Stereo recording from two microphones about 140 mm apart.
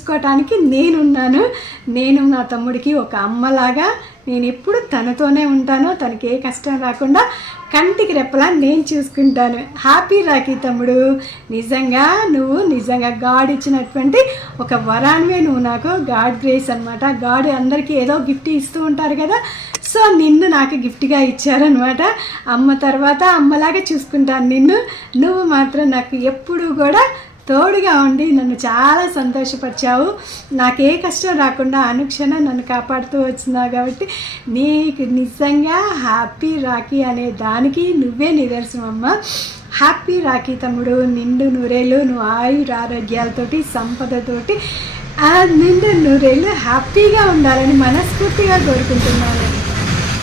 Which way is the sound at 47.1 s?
25° right (ahead or behind).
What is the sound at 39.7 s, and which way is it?
A woman's voice, 25° right (ahead or behind).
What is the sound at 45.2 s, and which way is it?
A woman's voice, 25° right (ahead or behind).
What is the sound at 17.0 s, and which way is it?
A woman's voice, 25° right (ahead or behind).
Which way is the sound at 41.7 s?
20° right (ahead or behind).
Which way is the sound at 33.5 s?
25° right (ahead or behind).